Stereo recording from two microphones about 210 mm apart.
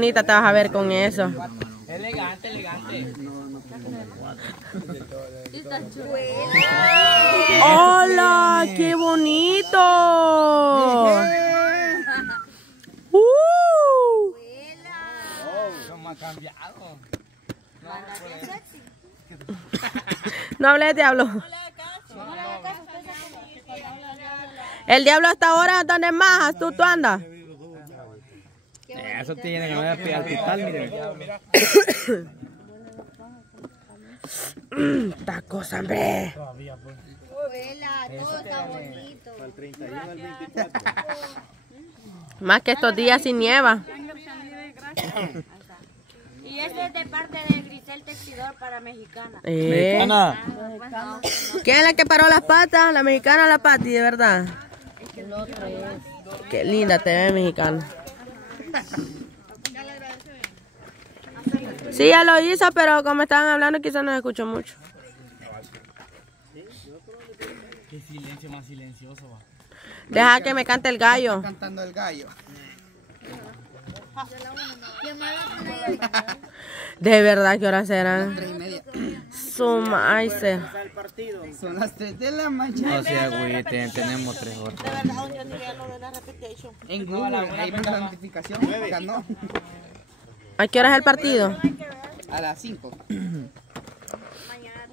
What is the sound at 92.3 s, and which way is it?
Speech, 30° right (ahead or behind).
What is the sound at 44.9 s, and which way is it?
Speech, 40° right (ahead or behind).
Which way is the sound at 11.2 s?
50° right (ahead or behind).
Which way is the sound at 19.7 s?
55° right (ahead or behind).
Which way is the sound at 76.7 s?
5° right (ahead or behind).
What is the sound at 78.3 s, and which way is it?
Speech, 55° right (ahead or behind).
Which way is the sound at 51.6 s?
50° left (ahead or behind).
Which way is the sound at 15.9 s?
20° left (ahead or behind).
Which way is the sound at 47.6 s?
20° right (ahead or behind).